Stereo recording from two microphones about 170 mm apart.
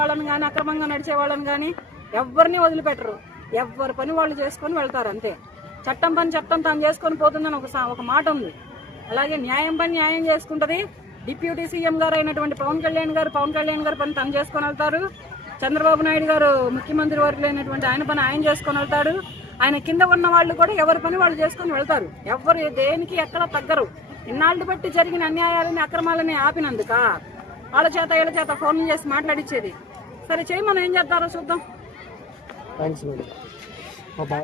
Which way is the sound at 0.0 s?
15° right (ahead or behind).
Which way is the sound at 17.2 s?
15° right (ahead or behind).